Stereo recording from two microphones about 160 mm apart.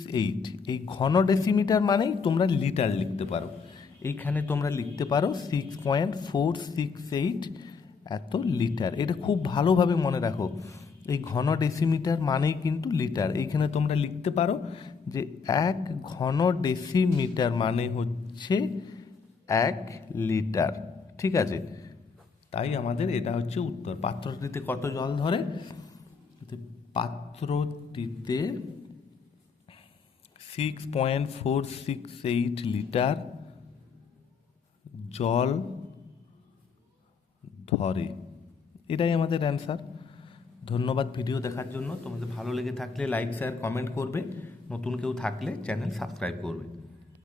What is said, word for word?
Eight. এই ঘন decimetre মানেই তোমরা লিটার লিখতে পারো, এইখানে তোমরা লিখতে পারো six point four six eight এত লিটার। এটা খুব ভালোভাবে মনে রাখো, এই ঘন ডেসিমিটার মানেই কিন্তু লিটার। এইখানে তোমরা লিখতে পারো যে এক ঘন ডেসিমিটার মানে হচ্ছে এক লিটার, ঠিক আছে? তাই আমাদের এটা হচ্ছে উত্তর। পাত্রটিতে কত জল ধরে? পাত্রটিতে six point four six eight litre জল ধরে, এটাই আমাদের অ্যান্সার। ধন্যবাদ ভিডিও দেখার জন্য। তোমাদের ভালো লেগে থাকলে লাইক শেয়ার কমেন্ট করবে, নতুন কেউ থাকলে চ্যানেল সাবস্ক্রাইব করবে।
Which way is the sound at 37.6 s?
40° left (ahead or behind).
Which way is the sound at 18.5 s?
25° left (ahead or behind).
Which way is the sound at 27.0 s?
40° left (ahead or behind).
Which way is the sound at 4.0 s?
15° left (ahead or behind).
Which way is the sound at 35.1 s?
40° left (ahead or behind).